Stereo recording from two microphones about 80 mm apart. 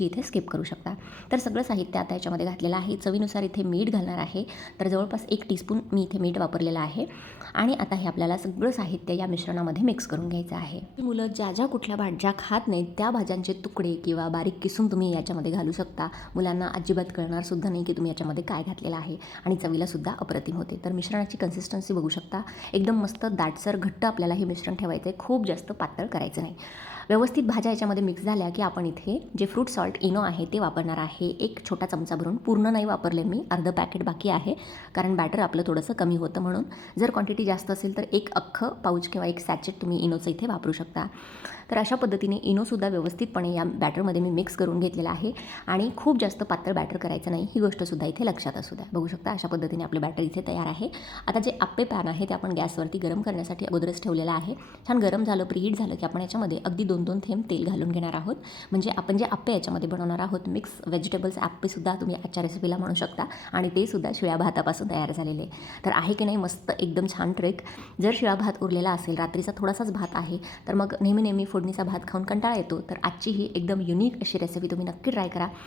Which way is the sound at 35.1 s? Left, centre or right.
Left.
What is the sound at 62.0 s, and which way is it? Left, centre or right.
A woman's voice, left.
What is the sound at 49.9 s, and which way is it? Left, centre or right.
A woman's voice, left.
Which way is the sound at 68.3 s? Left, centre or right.
Left.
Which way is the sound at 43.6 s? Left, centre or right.
Left.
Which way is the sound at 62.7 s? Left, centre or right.
Left.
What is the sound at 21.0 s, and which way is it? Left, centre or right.
A woman's voice, left.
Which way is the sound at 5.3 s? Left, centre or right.
Left.